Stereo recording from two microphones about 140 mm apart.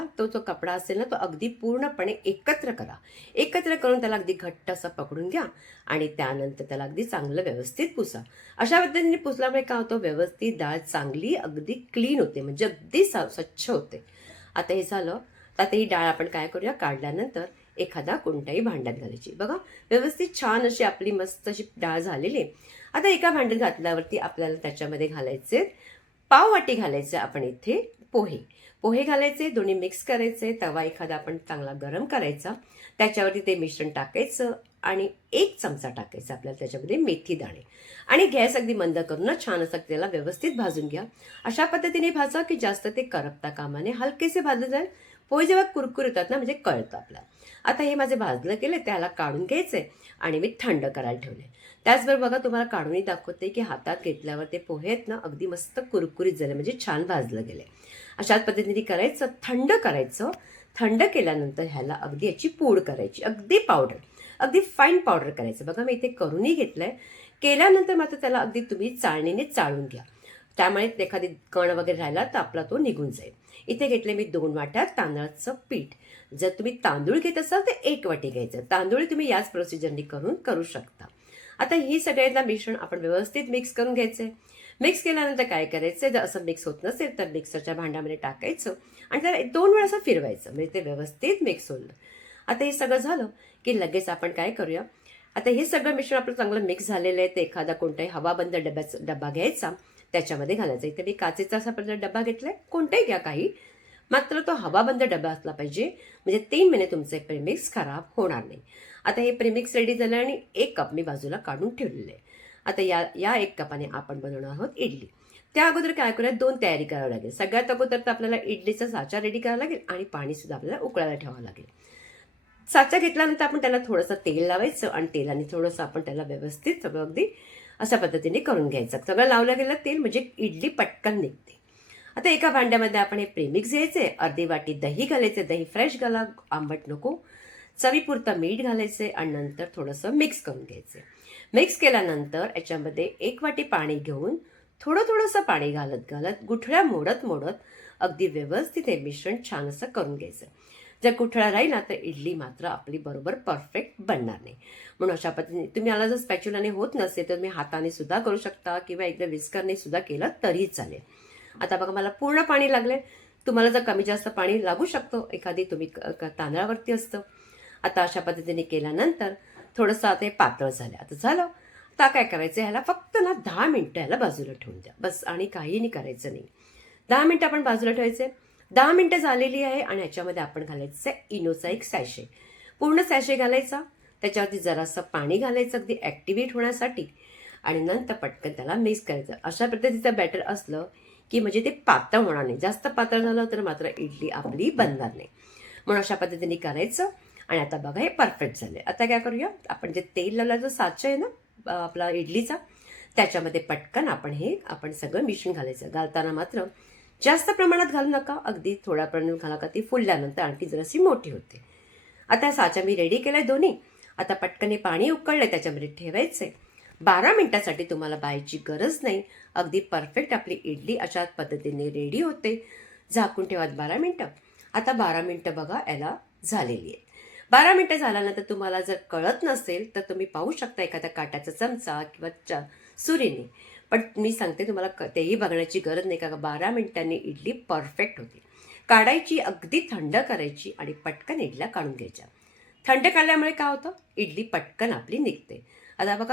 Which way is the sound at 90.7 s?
15° left (ahead or behind).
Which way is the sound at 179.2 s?
10° left (ahead or behind).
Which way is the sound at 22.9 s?
10° left (ahead or behind).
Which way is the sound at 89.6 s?
5° left (ahead or behind).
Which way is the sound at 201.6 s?
10° left (ahead or behind).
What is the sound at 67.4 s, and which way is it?
Speech, 10° left (ahead or behind).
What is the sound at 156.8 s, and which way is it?
A woman's voice, 10° left (ahead or behind).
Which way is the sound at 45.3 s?
5° left (ahead or behind).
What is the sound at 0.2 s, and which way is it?
Speech, 5° left (ahead or behind).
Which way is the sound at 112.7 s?
10° left (ahead or behind).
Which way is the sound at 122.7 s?
10° left (ahead or behind).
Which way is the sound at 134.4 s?
15° left (ahead or behind).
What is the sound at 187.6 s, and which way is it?
Speech, 20° left (ahead or behind).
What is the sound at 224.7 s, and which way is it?
A woman's voice, 20° left (ahead or behind).